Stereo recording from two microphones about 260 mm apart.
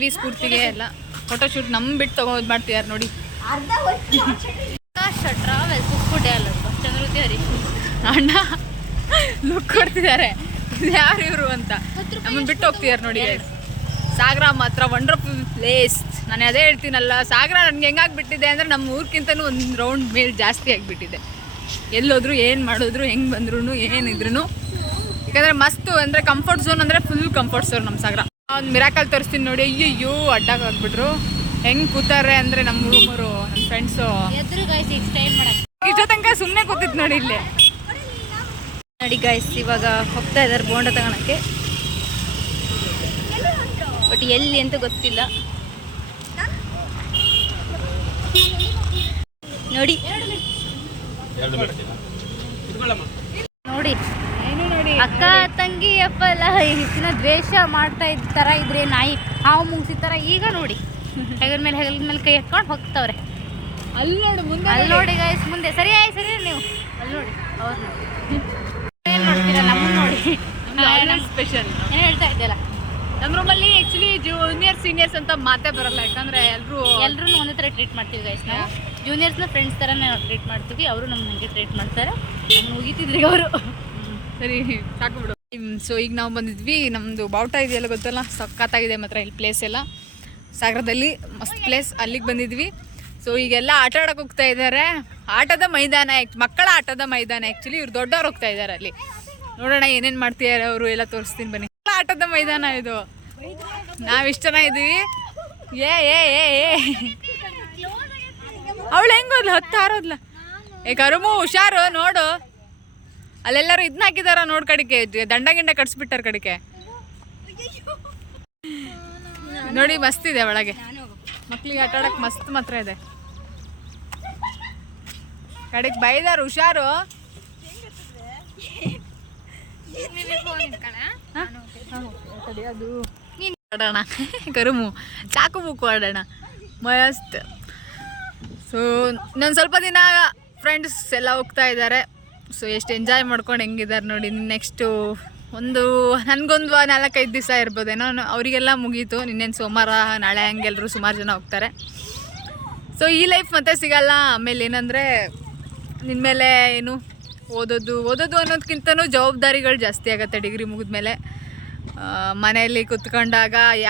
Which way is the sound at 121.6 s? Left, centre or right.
Centre.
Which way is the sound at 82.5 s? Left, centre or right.
Right.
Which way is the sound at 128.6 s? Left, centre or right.
Centre.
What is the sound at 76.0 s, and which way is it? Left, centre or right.
Speech, centre.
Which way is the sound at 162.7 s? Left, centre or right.
Right.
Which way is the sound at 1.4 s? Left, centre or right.
Centre.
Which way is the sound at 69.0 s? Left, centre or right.
Centre.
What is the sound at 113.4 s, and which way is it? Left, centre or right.
Speech, centre.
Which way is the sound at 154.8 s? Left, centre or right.
Right.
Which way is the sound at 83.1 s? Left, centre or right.
Centre.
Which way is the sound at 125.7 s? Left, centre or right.
Centre.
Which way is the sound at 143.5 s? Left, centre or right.
Right.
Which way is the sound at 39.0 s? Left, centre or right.
Centre.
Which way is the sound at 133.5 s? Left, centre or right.
Centre.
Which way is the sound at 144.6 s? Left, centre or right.
Centre.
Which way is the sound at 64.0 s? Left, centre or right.
Centre.